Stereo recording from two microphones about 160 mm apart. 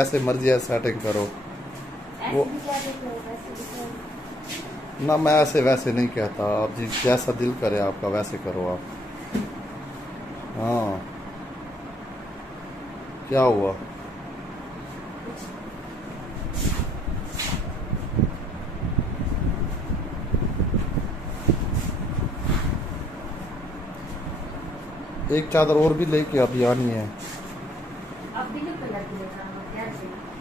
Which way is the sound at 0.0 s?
15° left (ahead or behind).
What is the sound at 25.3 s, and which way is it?
Speech, 15° left (ahead or behind).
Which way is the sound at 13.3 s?
15° left (ahead or behind).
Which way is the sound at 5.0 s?
15° left (ahead or behind).